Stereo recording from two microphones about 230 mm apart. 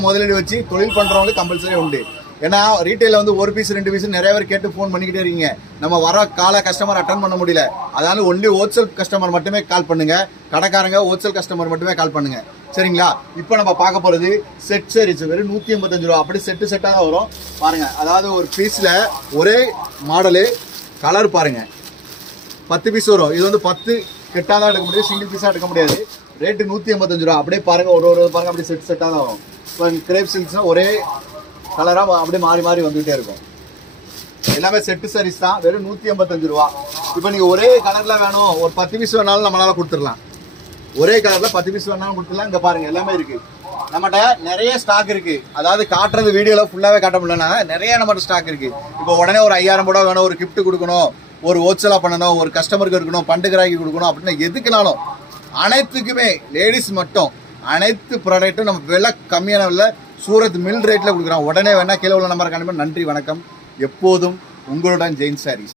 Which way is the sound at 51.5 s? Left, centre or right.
Centre.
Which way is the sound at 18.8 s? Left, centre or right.
Centre.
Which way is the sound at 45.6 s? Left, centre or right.
Centre.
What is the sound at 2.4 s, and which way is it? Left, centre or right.
A man's voice, centre.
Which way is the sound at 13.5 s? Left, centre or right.
Centre.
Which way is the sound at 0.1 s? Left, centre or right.
Centre.